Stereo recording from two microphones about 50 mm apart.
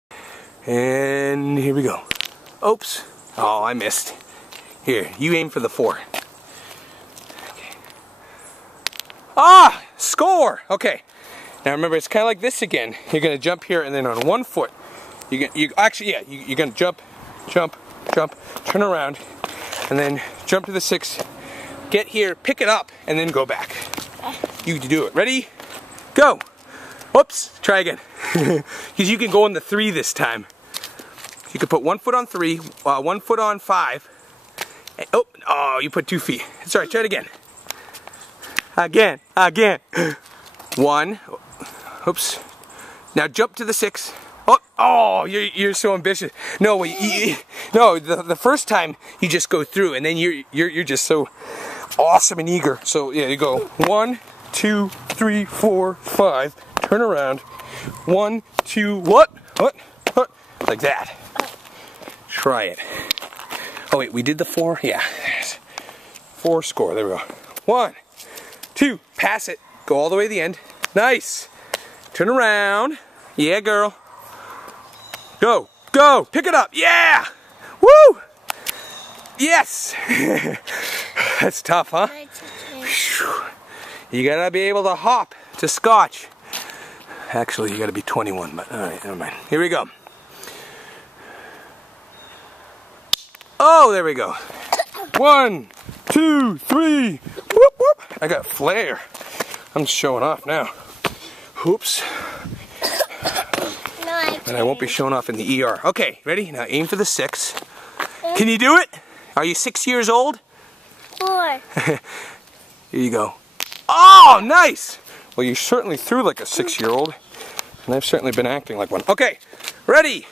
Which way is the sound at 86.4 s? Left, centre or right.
Left.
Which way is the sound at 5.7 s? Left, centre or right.
Centre.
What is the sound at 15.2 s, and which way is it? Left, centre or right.
Speech, centre.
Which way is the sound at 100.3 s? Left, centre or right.
Centre.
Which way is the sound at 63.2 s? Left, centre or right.
Right.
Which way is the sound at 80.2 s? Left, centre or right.
Centre.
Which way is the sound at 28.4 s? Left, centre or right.
Centre.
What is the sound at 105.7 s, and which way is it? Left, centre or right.
Speech, centre.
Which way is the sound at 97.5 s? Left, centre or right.
Centre.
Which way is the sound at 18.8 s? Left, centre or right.
Centre.